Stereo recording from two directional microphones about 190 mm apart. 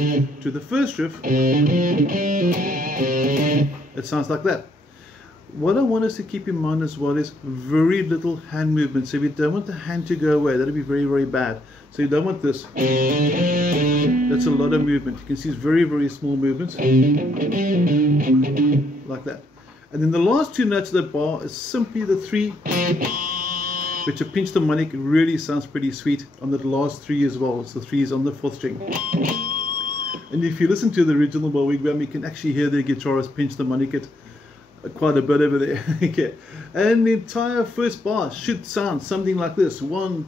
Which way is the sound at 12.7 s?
50° right (ahead or behind).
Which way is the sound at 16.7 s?
45° right (ahead or behind).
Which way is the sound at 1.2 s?
50° right (ahead or behind).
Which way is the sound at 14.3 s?
Centre (ahead or behind).